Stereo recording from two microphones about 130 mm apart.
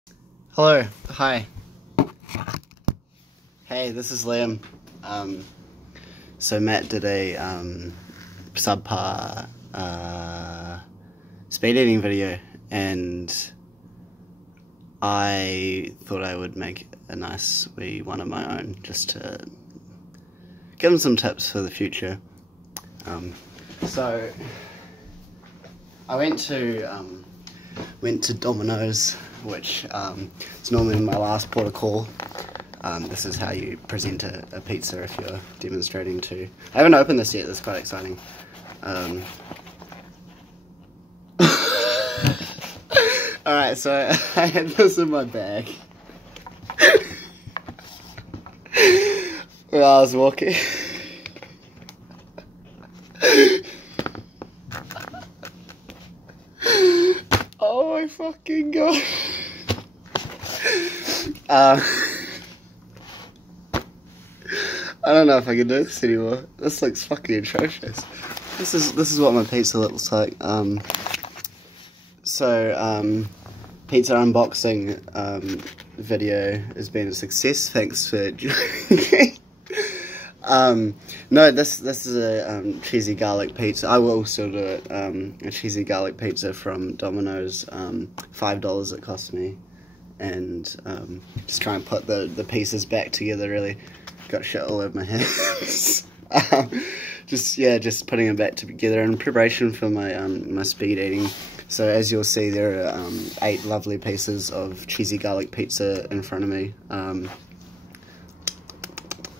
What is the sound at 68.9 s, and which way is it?
Speech, 20° right (ahead or behind).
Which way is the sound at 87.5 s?
20° right (ahead or behind).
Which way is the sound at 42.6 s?
10° right (ahead or behind).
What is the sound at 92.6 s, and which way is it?
Speech, 65° left (ahead or behind).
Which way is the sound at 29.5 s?
15° right (ahead or behind).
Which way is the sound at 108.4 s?
20° right (ahead or behind).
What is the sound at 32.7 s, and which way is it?
Speech, 15° right (ahead or behind).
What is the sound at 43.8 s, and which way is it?
Speech, 20° right (ahead or behind).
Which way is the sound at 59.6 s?
35° left (ahead or behind).